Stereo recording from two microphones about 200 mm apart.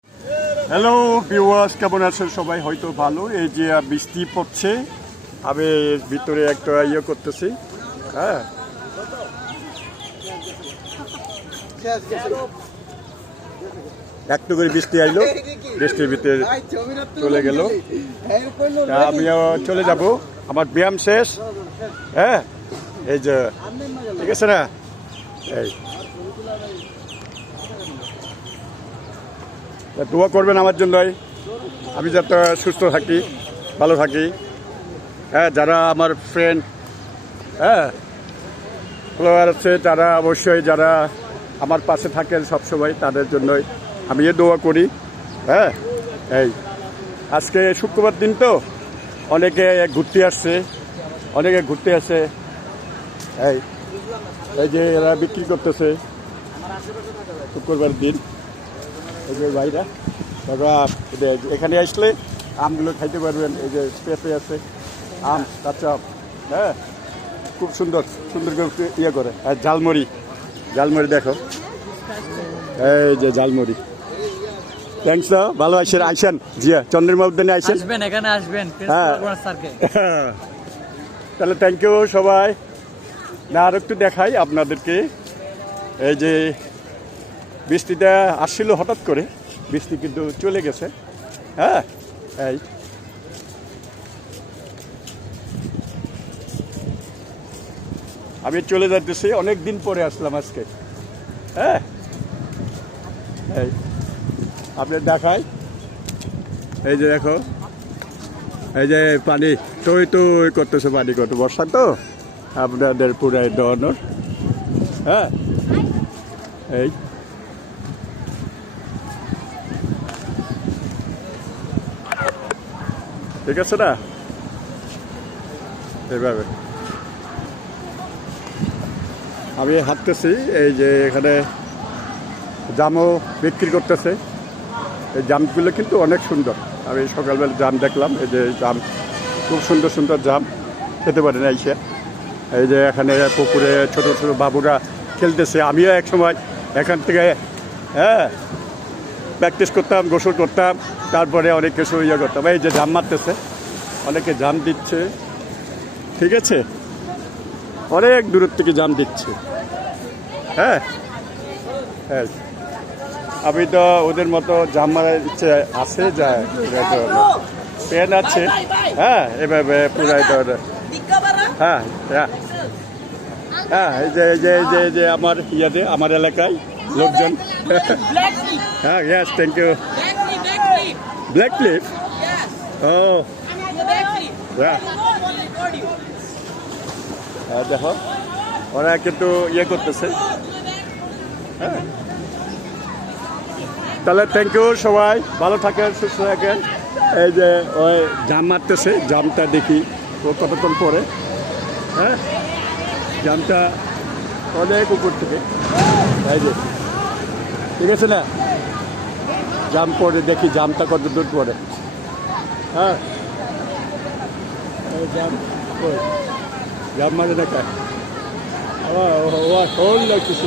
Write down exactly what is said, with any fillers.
Hello viewers, কেমন আছেন সবাই? হয়তো ভালো। এই যে বৃষ্টি পড়ছে, আমি ভিতরে একটা ইয়ে করতেছি। হ্যাঁ, একটু করে বৃষ্টি আইলো, বৃষ্টির ভিতরে চলে গেল। আমিও চলে যাব, আমার ব্যায়াম শেষ। হ্যাঁ, এই যে ঠিক আছে না, এই দোয়া করবেন আমার জন্য, আমি যাতে সুস্থ থাকি, ভালো থাকি। হ্যাঁ, যারা আমার ফ্রেন্ড হ্যাঁ ফলোয়ার আছে, তারা অবশ্যই যারা আমার পাশে থাকেন সবসময়, তাদের জন্যই আমি এ দোয়া করি। হ্যাঁ, এই আজকে শুক্রবার দিন তো, অনেকে ঘুরতে আসছে, অনেকে ঘুরতে আসে। এই এই যে এরা বিক্রি করতেছে শুক্রবার দিন, এই যে ভাইরা তারা এখানে আসলে আমগুলো খাইতে পারবেন। এই যে পেঁপে আছে, আম, কাঁচা আম। হ্যাঁ, খুব সুন্দর সুন্দর করে ইয়ে করে। আর ঝালমুড়ি, ঝালমুড়ি দেখো, এই যে ঝালমুড়ি। থ্যাংকস, ভালো আছেন? আইসেন জিয়া চন্দ্রমা উদ্যানে আইসেন, এখানে আসবেন। হ্যাঁ, তাহলে থ্যাংক ইউ সবাই। না আর একটু দেখাই আপনাদেরকে। এই যে বৃষ্টিটা আসছিল হঠাৎ করে, বৃষ্টি কিন্তু চলে গেছে। হ্যাঁ, এই আমি চলে যাইতেছি, অনেক দিন পরে আসলাম আজকে। হ্যাঁ, এই আপনি দেখাই, এই যে দেখো, এই যে পানি টই টই করতেছে, পানি কত বর্ষা তো আপনাদের পুরাই দোয়ানোর। হ্যাঁ, এই ঠিক আছে না, এইভাবে আমি হাঁটতেছি। এই যে এখানে জামও বিক্রি করতেছে, এই জামগুলো কিন্তু অনেক সুন্দর। আমি সকালবেলা জাম দেখলাম, এই যে জাম খুব সুন্দর সুন্দর জাম, খেতে পারেন আইসে। এই যে এখানে পুকুরে ছোট ছোট বাবুরা খেলতেছে, আমিও এক সময় এখান থেকে হ্যাঁ প্র্যাকটিস করতাম, গোসল করতাম, তারপরে অনেক কিছু ইয়ে করতাম। এই যে জাম মারতেছে, অনেকে জাম দিচ্ছে, ঠিক আছে, অনেক দূর থেকে জাম দিচ্ছে। হ্যাঁ, হ্যাঁ, আমি তো ওদের মতো জাম মারার ইচ্ছে আছে, যায় পেন আছে। হ্যাঁ, এভাবে পুরাই তো হ্যাঁ হ্যাঁ হ্যাঁ এই যে এই যে এই যে এই যে আমার ইয়াতে আমার এলাকায় লোকজন। হ্যাঁ, yes, thank you. Black cliff, ও হ্যাঁ, দেখো ওরা কিন্তু ইয়ে করতেছে। হ্যাঁ, তাহলে থ্যাংক ইউ সবাই, ভালো থাকেন, সুস্থ থাকেন। এই যে ওই জাম মারতেছে, জামটা দেখি ও কতক্ষণ পরে। হ্যাঁ, জামটা অনেক উপর থেকে, এই যে ঠিক আছে না, জাম পরে দেখি জামটা কত দূর পরে। হ্যাঁ, জাম জাম মারে দেখা ও ও কিছু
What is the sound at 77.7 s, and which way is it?
A man's voice, centre (ahead or behind).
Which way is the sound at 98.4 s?
5° left (ahead or behind).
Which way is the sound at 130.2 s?
60° left (ahead or behind).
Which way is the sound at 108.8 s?
60° left (ahead or behind).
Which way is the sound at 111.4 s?
25° left (ahead or behind).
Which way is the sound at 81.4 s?
10° left (ahead or behind).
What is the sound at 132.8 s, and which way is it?
Speech, 15° left (ahead or behind).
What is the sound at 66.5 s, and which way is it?
Speech, 15° left (ahead or behind).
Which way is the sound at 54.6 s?
25° left (ahead or behind).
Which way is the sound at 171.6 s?
10° right (ahead or behind).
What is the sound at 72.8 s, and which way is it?
Speech, 20° right (ahead or behind).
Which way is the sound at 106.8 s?
55° left (ahead or behind).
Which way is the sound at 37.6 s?
5° left (ahead or behind).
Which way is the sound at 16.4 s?
55° right (ahead or behind).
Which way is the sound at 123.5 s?
5° left (ahead or behind).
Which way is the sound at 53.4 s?
15° left (ahead or behind).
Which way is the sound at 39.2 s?
5° left (ahead or behind).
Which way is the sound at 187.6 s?
20° left (ahead or behind).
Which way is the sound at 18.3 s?
45° right (ahead or behind).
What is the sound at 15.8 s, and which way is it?
A man's voice, 10° left (ahead or behind).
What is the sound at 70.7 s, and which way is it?
Speech, 15° right (ahead or behind).